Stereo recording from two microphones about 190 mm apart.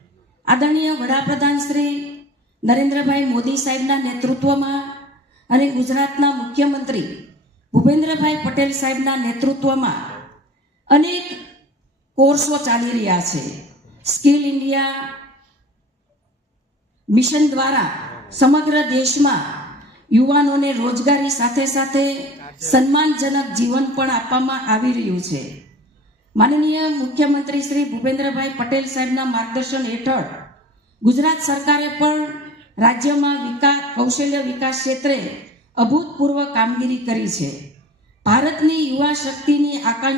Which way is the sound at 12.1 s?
60° right (ahead or behind).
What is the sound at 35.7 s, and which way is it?
Speech, 55° right (ahead or behind).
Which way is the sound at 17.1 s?
60° right (ahead or behind).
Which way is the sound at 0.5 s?
60° right (ahead or behind).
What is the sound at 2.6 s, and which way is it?
A woman's voice, 60° right (ahead or behind).